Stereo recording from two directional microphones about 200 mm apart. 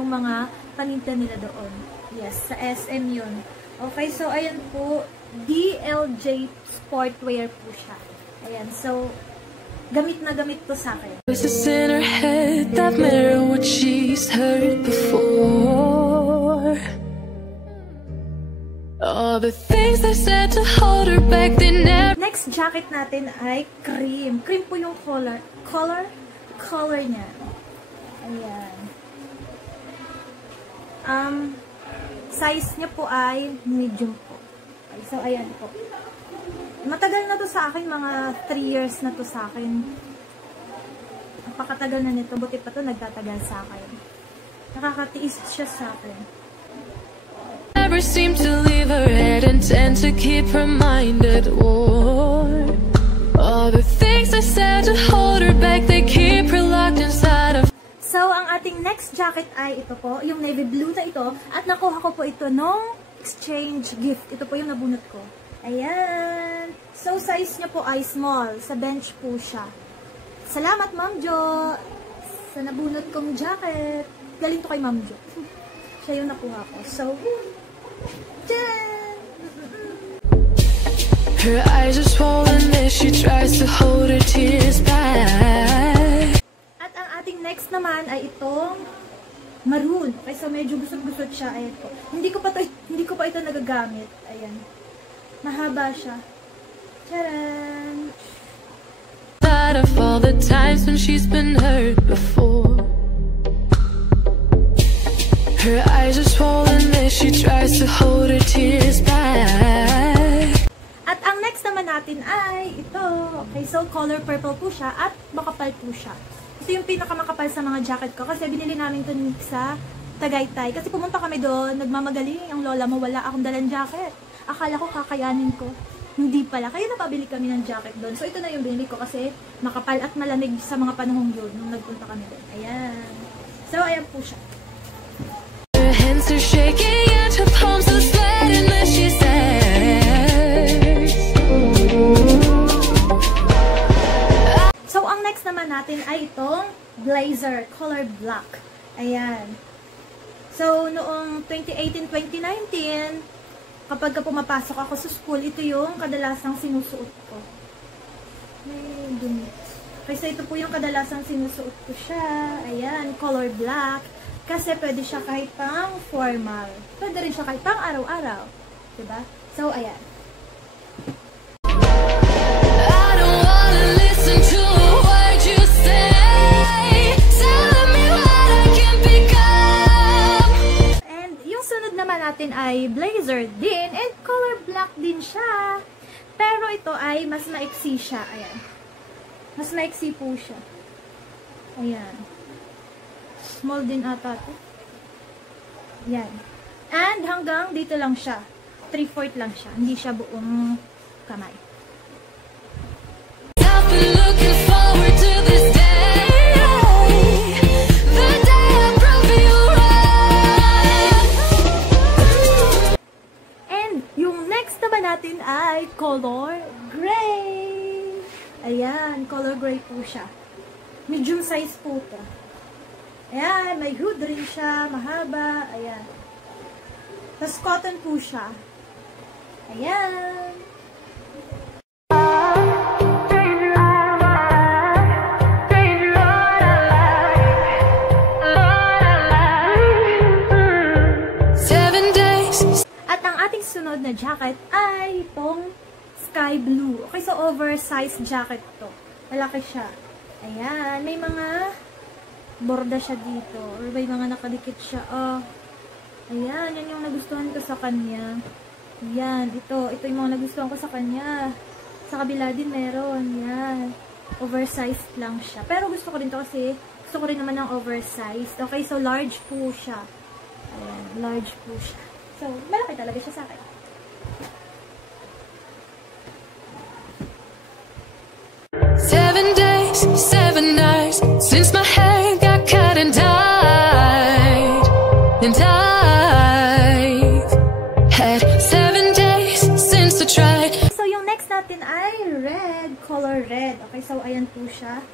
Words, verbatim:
yung mga paninda nila doon. Yes, sa S M yun. Okay, so ayan po, D L J Sportwear po siya. Ayan, so gamit na gamit to sa akin. Voices in her head that mirror what she's heard before. All the things they said to hold her back, they never. Next jacket natin ay cream. Cream po yung color. Color? Color niya. Ayan. Um, size niya po ay medium po. Okay, so, ayan po. Matagal na to sa akin. Mga three years na to sa akin. Napakatagal na nito. Buti pa to nagtatagal sa akin. Nakakatiis siya sa akin. Never seem to leave her head and tend to keep her mind at war. All the things I said to hold her back, they keep her locked inside of. So, ang ating next jacket ay ito po, yung navy blue na ito. At nakuha ko po ito nung exchange gift. Ito po yung nabunot ko. Ayan. So, size niya po ay small. Sa bench po siya. Salamat, Ma'am Jo, sa nabunot kong jacket. Galing to kay Ma'am Jo. Siya yung nakuha ko. So, her eyes are swollen as she tries to hold her tears back. At ang ating next naman ay itong maroon. Okay, so medyo gusot-gusot siya. Ayan po. Hindi ko pa to, hindi ko pa ito nagagamit. Ayan. Mahaba siya. Charan! Out of all the times when she's been hurt before. Her eyes are swollen as she tries to hold her tears back. At ang next naman natin ay ito. Okay, so color purple po siya at makapal po siya. Ito yung pinakamakapal sa mga jacket ko kasi binili namin ito sa Tagaytay. Kasi pumunta kami doon, nagmamagaling ang lola mo, wala akong dalang jacket. Akala ko kakayanin ko. Hindi pala. Kaya napabili kami ng jacket doon. So ito na yung binili ko kasi makapal at malamig sa mga panahong yun nung nagpunta kami doon. Ayan. So ayan po siya. Hands are shaking and her palms are sweating as she says. So, ang next naman natin ay itong blazer, color black. Ayan. So, noong twenty eighteen twenty nineteen, kapag pumapasok ako sa school, ito yung kadalasang sinusuot ko. Ay, dumit. Kasi ito po yung kadalasang sinusuot ko siya. Ayan, color black. Kasi pwede siya kahit pang formal. Pwede rin siya kahit pang araw-araw. Diba? So, ayan. I don't wanna listen to a word you say. Tell me what I can become. And yung sunod naman natin ay blazer din. And color black din siya. Pero ito ay mas maiksi siya. Ayan. Mas maiksi po siya. Ayan. Small din ata ito. Yan. And hanggang dito lang siya. three fourths lang siya. Hindi siya buong kamay. And yung next naman natin ay color gray. Ayan. Color gray po siya. Medium size po ito. Ayan, may hood rin siya, mahaba, ayan. Tapos cotton po siya. Ayan. Seven days. At ang ating sunod na jacket ay itong sky blue. Okay, so oversized jacket to. Malaki siya. Ayan, may mga borda siya dito. Or may mga nakadikit siya. Oh. Ayan, yan yung nagustuhan ko sa kanya. Ayan, ito. Ito yung mga nagustuhan ko sa kanya. Sa kabila din meron. Ayan. Oversized lang siya. Pero gusto ko rin to kasi gusto ko rin naman ng oversized. Okay, so large po siya. Ayan, large po siya. So, malaki talaga siya sa akin. Seven days, seven nights since my hair got cut and dyed, and I've had seven days since I tried. So yung next natin ay red, color red. Okay, so ayan po siya.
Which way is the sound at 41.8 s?
10° left (ahead or behind).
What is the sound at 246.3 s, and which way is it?
A woman's voice, 10° left (ahead or behind).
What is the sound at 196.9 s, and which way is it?
A woman's voice, 5° left (ahead or behind).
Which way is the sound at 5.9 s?
10° left (ahead or behind).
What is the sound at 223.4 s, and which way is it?
A woman's voice, 10° left (ahead or behind).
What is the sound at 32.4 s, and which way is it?
Speech, 10° left (ahead or behind).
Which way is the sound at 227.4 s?
10° left (ahead or behind).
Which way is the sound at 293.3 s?
10° left (ahead or behind).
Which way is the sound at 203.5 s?
Centre (ahead or behind).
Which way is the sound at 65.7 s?
10° left (ahead or behind).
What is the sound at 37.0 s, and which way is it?
Speech, 15° left (ahead or behind).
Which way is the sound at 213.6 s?
10° left (ahead or behind).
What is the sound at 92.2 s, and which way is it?
A woman's voice, 10° left (ahead or behind).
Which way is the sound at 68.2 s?
15° left (ahead or behind).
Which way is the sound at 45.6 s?
5° left (ahead or behind).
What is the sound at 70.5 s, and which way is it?
A woman's voice, 15° left (ahead or behind).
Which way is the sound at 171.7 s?
Centre (ahead or behind).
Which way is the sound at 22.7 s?
10° left (ahead or behind).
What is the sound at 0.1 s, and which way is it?
A woman's voice, 10° left (ahead or behind).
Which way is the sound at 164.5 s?
10° left (ahead or behind).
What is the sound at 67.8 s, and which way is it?
A woman's voice, 15° left (ahead or behind).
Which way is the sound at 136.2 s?
Centre (ahead or behind).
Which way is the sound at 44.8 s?
10° left (ahead or behind).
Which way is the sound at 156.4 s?
5° left (ahead or behind).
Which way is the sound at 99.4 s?
Centre (ahead or behind).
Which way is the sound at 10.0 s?
10° left (ahead or behind).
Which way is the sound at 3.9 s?
5° left (ahead or behind).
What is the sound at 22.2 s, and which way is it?
A woman's voice, 10° left (ahead or behind).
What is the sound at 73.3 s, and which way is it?
A woman's voice, 15° left (ahead or behind).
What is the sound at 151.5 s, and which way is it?
A woman's voice, 5° left (ahead or behind).